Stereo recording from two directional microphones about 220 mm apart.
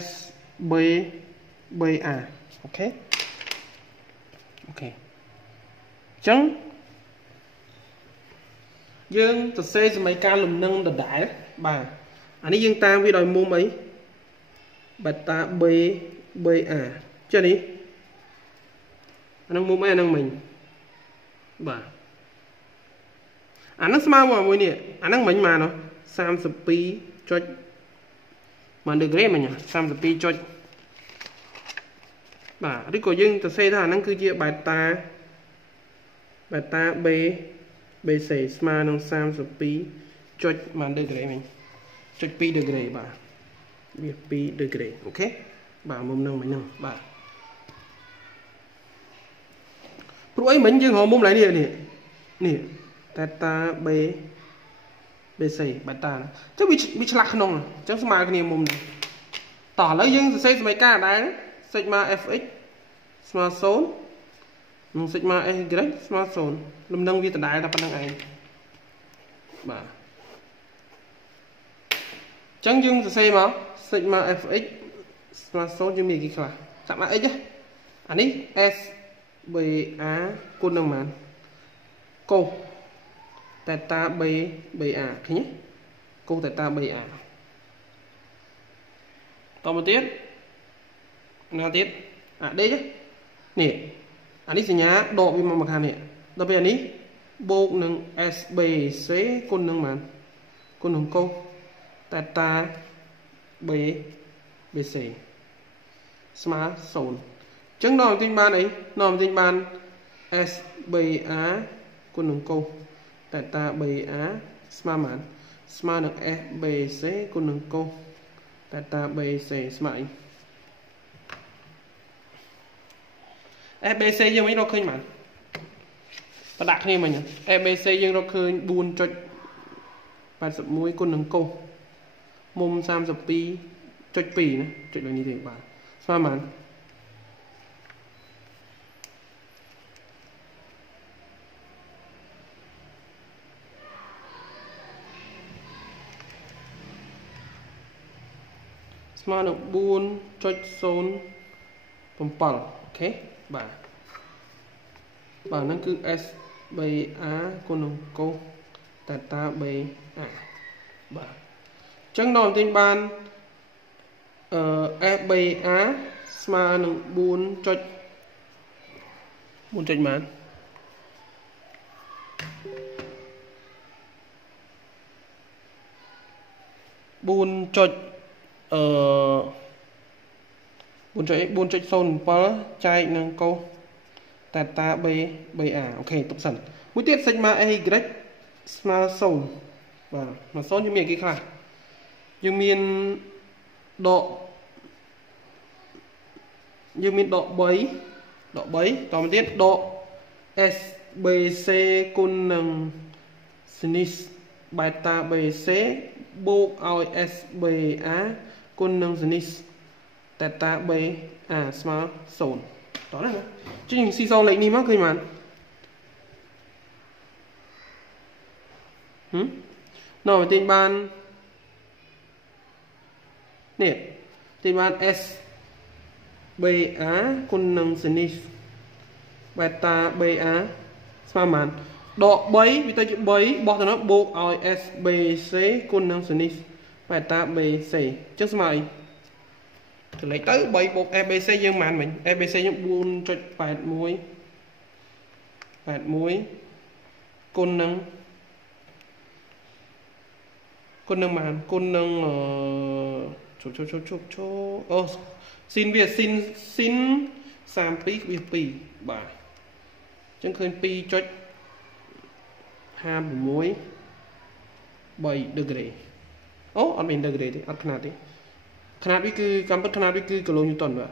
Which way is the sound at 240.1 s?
35° right (ahead or behind).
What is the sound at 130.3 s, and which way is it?
Speech, 20° right (ahead or behind).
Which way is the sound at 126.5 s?
25° right (ahead or behind).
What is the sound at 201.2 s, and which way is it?
Speech, 25° right (ahead or behind).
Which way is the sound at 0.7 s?
Centre (ahead or behind).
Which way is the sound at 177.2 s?
25° right (ahead or behind).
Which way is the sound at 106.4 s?
20° right (ahead or behind).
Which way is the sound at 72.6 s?
20° right (ahead or behind).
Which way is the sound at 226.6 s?
25° right (ahead or behind).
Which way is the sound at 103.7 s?
25° right (ahead or behind).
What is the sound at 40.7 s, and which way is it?
A man's voice, 25° right (ahead or behind).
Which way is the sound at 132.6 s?
20° right (ahead or behind).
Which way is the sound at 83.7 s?
20° right (ahead or behind).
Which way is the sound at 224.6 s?
20° right (ahead or behind).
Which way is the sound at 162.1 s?
20° right (ahead or behind).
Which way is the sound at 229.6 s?
25° right (ahead or behind).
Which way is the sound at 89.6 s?
25° right (ahead or behind).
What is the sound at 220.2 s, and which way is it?
A man's voice, 20° right (ahead or behind).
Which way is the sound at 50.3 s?
15° right (ahead or behind).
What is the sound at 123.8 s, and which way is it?
Speech, 25° right (ahead or behind).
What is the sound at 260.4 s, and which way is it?
Speech, 25° right (ahead or behind).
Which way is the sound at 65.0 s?
15° right (ahead or behind).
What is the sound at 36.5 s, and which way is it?
A man's voice, 10° right (ahead or behind).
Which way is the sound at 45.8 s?
15° right (ahead or behind).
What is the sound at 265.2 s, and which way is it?
Speech, 25° right (ahead or behind).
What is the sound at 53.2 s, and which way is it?
A woman's voice, 15° right (ahead or behind).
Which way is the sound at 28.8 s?
5° right (ahead or behind).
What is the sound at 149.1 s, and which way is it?
Speech, 25° right (ahead or behind).